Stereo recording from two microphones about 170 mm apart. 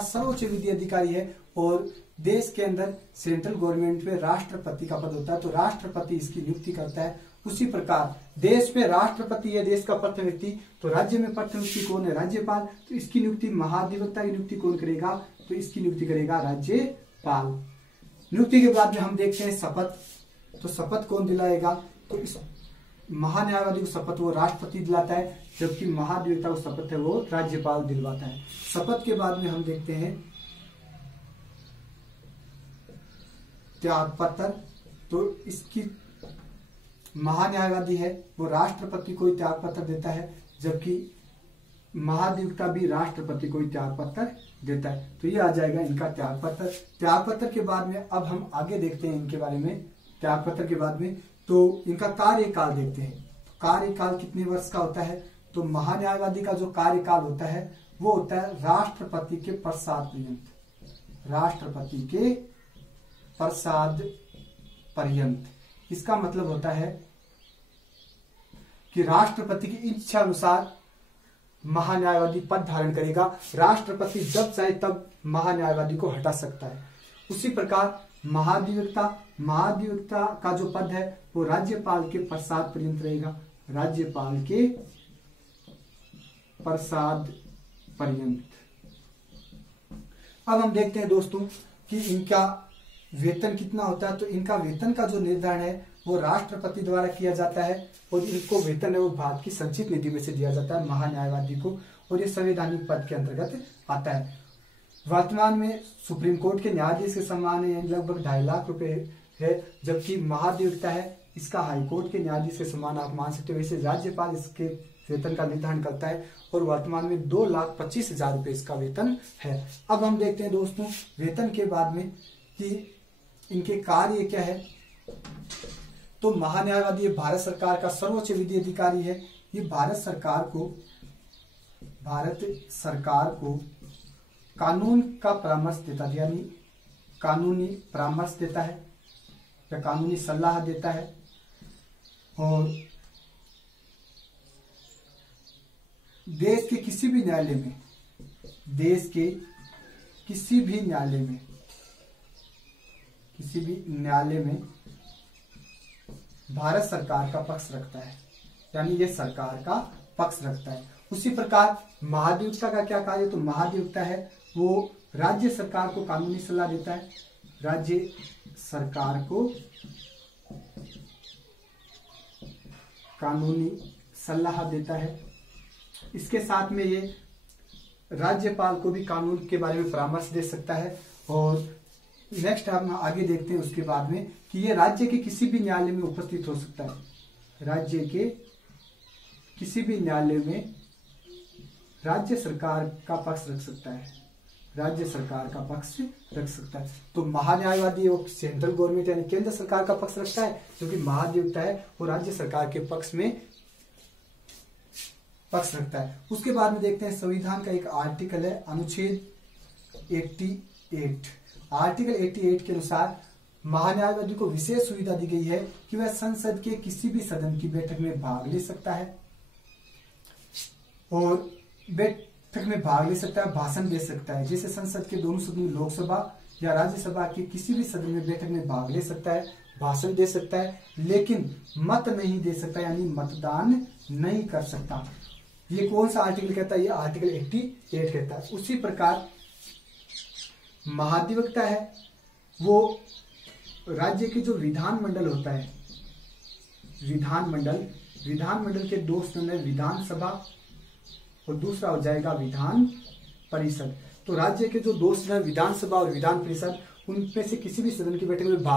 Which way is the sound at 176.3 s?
10° left (ahead or behind).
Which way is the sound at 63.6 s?
15° right (ahead or behind).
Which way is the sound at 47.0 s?
20° right (ahead or behind).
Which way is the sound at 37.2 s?
20° right (ahead or behind).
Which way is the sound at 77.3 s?
Centre (ahead or behind).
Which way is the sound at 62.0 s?
15° right (ahead or behind).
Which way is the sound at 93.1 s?
25° right (ahead or behind).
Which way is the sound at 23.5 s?
20° right (ahead or behind).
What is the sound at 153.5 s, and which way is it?
Speech, 10° right (ahead or behind).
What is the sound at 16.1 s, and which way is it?
Speech, 5° left (ahead or behind).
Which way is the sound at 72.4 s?
20° right (ahead or behind).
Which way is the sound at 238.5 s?
5° right (ahead or behind).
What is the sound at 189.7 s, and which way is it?
Speech, centre (ahead or behind).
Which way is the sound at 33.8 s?
20° right (ahead or behind).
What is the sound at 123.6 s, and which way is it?
Speech, 20° right (ahead or behind).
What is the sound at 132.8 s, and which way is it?
Speech, 10° right (ahead or behind).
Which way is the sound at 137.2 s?
10° right (ahead or behind).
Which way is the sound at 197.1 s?
10° right (ahead or behind).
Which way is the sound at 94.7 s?
20° right (ahead or behind).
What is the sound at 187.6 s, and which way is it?
Speech, 5° left (ahead or behind).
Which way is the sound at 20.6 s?
20° right (ahead or behind).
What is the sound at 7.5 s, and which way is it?
Speech, 15° right (ahead or behind).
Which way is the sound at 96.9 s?
20° right (ahead or behind).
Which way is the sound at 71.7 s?
5° right (ahead or behind).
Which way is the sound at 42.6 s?
5° left (ahead or behind).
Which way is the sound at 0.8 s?
15° right (ahead or behind).